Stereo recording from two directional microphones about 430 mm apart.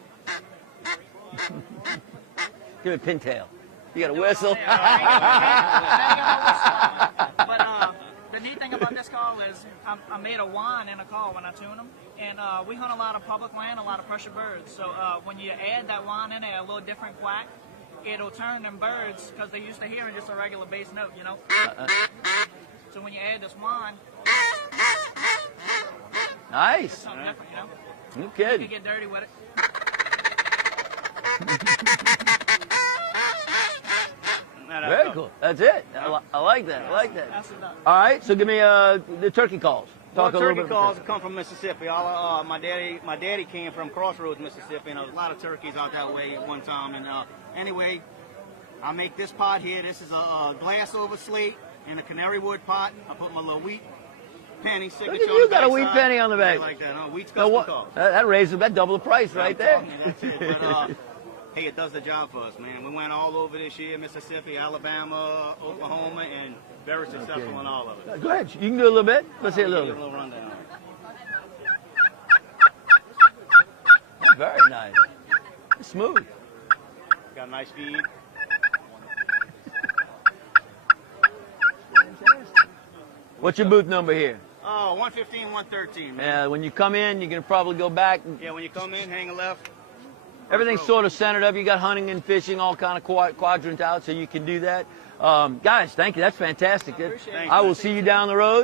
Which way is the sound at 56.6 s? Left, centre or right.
Left.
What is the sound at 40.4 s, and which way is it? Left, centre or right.
A man's voice, left.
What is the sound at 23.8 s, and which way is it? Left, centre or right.
Goose, left.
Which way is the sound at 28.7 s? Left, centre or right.
Left.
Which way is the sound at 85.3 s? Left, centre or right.
Left.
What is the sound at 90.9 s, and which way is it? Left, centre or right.
A man's voice, right.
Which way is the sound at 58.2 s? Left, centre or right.
Right.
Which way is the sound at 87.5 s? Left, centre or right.
Right.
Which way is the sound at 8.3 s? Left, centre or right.
Left.